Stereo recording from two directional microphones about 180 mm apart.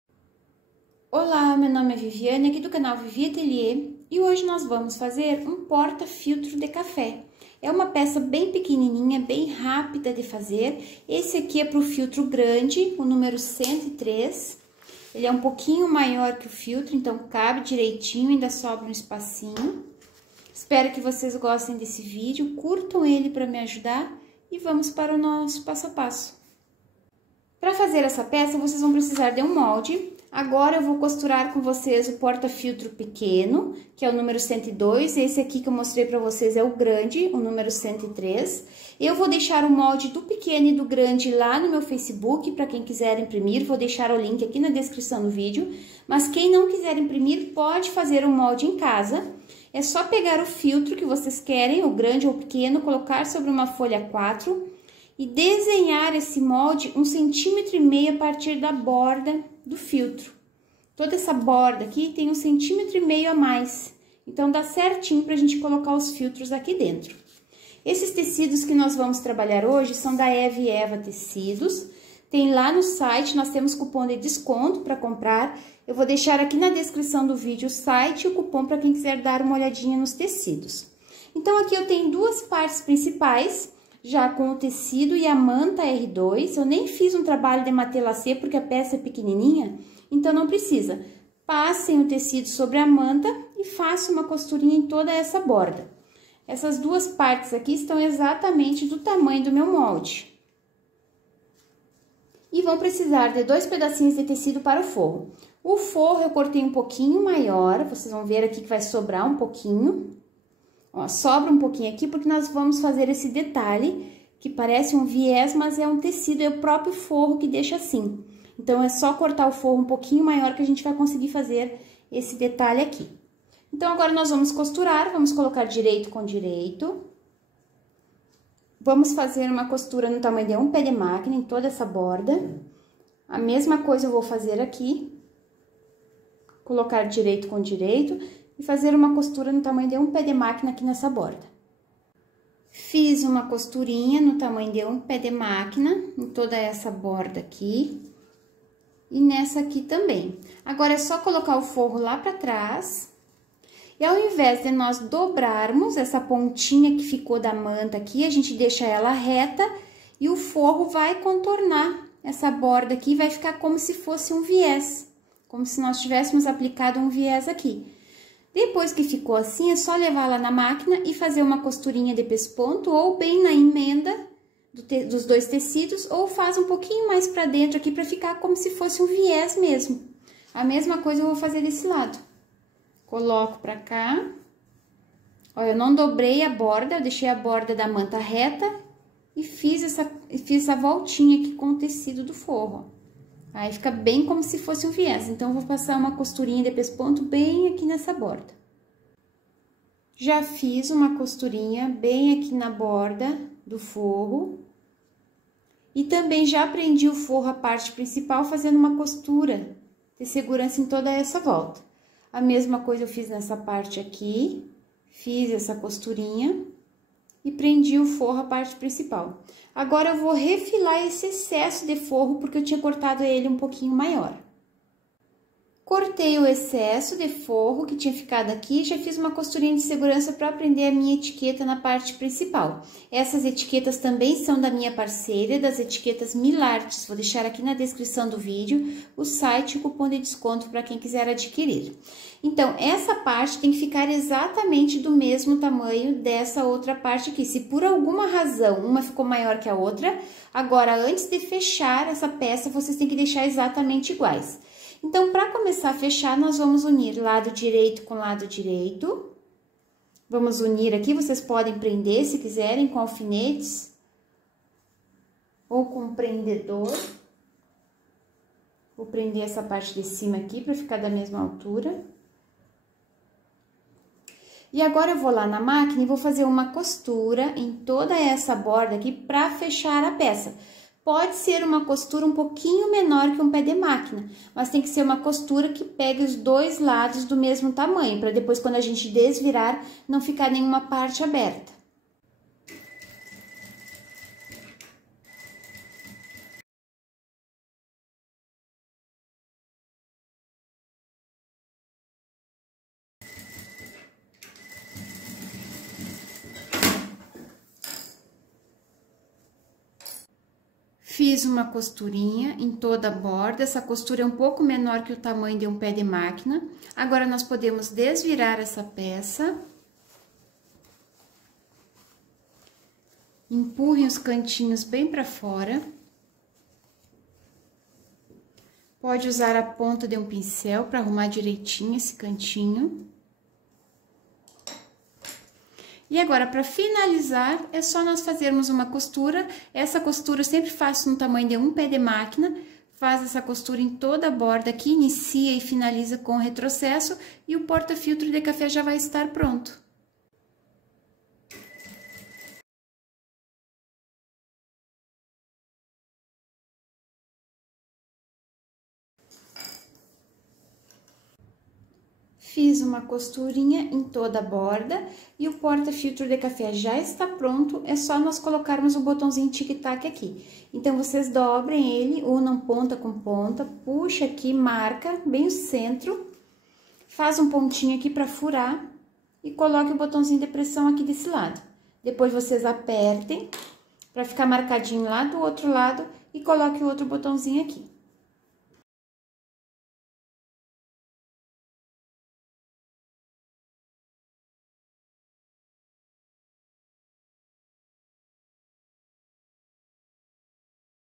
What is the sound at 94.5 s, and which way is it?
A woman's voice, 30° right (ahead or behind).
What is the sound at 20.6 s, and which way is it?
A woman's voice, 30° right (ahead or behind).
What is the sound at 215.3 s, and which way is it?
A woman's voice, 25° right (ahead or behind).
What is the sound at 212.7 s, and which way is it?
A woman's voice, 25° right (ahead or behind).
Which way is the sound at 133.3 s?
30° right (ahead or behind).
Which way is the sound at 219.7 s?
20° right (ahead or behind).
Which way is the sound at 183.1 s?
20° right (ahead or behind).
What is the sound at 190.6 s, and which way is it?
A woman's voice, 25° right (ahead or behind).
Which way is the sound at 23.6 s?
35° right (ahead or behind).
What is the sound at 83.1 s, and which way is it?
A woman's voice, 30° right (ahead or behind).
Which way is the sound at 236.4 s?
30° right (ahead or behind).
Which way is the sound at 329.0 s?
65° right (ahead or behind).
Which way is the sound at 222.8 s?
30° right (ahead or behind).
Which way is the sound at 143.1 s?
30° right (ahead or behind).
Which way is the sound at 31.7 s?
30° right (ahead or behind).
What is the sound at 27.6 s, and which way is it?
A woman's voice, 35° right (ahead or behind).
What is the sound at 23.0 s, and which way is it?
A woman's voice, 35° right (ahead or behind).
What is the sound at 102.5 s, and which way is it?
A woman's voice, 20° right (ahead or behind).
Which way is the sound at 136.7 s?
25° right (ahead or behind).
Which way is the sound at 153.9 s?
20° right (ahead or behind).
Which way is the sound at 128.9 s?
25° right (ahead or behind).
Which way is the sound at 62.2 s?
35° right (ahead or behind).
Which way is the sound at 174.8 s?
25° right (ahead or behind).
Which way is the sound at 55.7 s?
30° right (ahead or behind).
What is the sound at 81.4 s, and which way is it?
A woman's voice, 25° right (ahead or behind).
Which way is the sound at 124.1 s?
25° right (ahead or behind).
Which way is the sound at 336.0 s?
70° right (ahead or behind).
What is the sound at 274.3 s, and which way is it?
A woman's voice, 20° right (ahead or behind).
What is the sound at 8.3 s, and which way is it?
A woman's voice, 35° right (ahead or behind).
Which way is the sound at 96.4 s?
30° right (ahead or behind).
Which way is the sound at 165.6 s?
25° right (ahead or behind).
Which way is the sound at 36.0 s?
20° right (ahead or behind).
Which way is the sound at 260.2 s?
15° right (ahead or behind).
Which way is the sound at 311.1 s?
70° right (ahead or behind).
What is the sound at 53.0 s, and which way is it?
A woman's voice, 35° right (ahead or behind).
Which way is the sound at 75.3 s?
20° right (ahead or behind).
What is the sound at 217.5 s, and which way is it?
A woman's voice, 20° right (ahead or behind).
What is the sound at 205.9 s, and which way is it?
A woman's voice, 25° right (ahead or behind).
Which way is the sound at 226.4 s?
25° right (ahead or behind).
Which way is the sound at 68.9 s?
30° right (ahead or behind).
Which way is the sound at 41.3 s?
30° right (ahead or behind).